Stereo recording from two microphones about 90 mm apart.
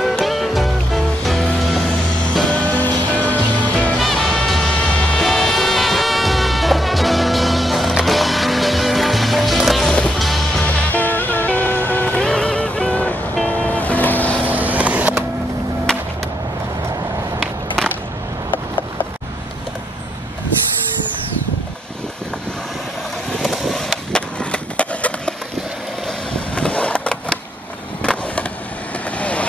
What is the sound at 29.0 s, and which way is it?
Vehicle, 15° left (ahead or behind).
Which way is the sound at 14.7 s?
15° right (ahead or behind).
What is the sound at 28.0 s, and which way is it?
Skateboard, 15° left (ahead or behind).